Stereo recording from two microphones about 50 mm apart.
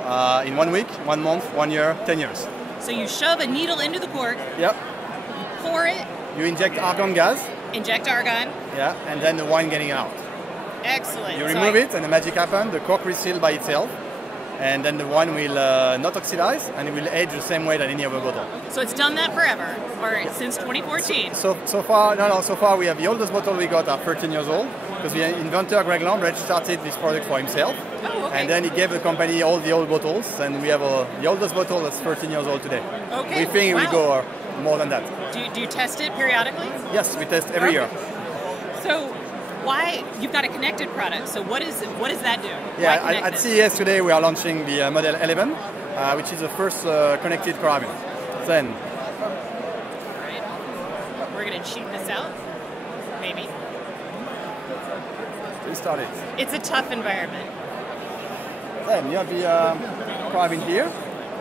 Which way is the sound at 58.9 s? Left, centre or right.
Right.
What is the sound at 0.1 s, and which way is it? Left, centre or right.
Speech, right.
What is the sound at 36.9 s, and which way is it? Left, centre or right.
Speech, right.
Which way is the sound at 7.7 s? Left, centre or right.
Centre.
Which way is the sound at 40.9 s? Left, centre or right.
Centre.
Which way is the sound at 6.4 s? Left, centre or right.
Right.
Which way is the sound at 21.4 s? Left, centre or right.
Right.